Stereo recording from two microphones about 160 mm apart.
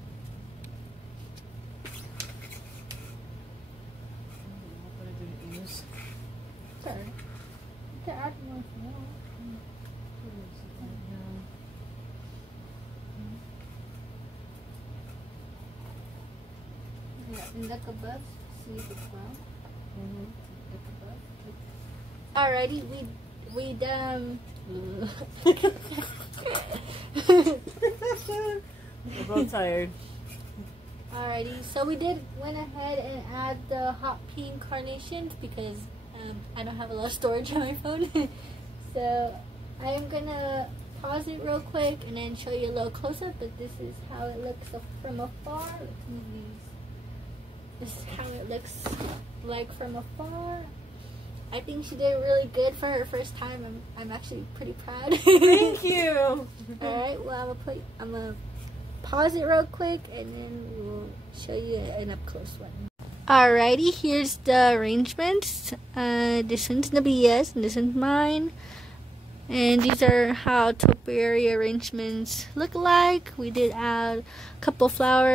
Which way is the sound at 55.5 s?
15° left (ahead or behind).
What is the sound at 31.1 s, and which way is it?
A woman's voice, 30° right (ahead or behind).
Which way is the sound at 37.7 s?
30° right (ahead or behind).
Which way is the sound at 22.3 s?
25° right (ahead or behind).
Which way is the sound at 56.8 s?
25° right (ahead or behind).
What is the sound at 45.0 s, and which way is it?
A woman's voice, 35° right (ahead or behind).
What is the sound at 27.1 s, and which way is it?
A woman's voice, 30° right (ahead or behind).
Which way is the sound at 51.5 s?
30° right (ahead or behind).